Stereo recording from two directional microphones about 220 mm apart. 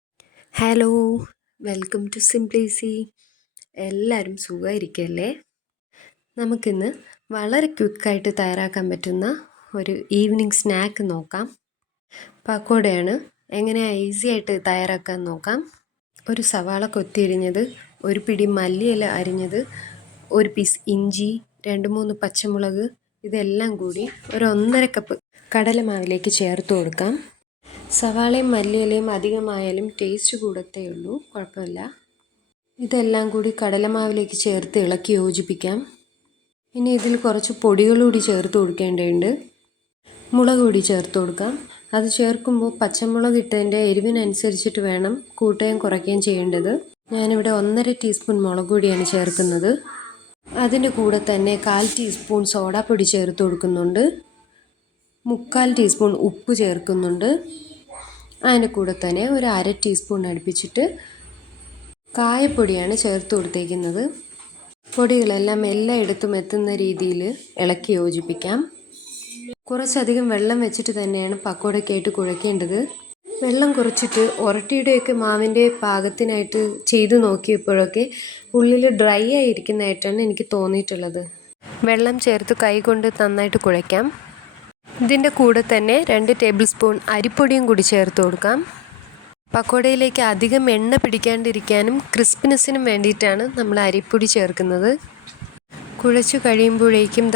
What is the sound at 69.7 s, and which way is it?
Speech, 15° left (ahead or behind).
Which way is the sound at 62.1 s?
20° left (ahead or behind).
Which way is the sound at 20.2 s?
35° left (ahead or behind).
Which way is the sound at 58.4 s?
20° left (ahead or behind).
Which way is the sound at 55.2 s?
25° left (ahead or behind).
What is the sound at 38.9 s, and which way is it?
A woman's voice, 25° left (ahead or behind).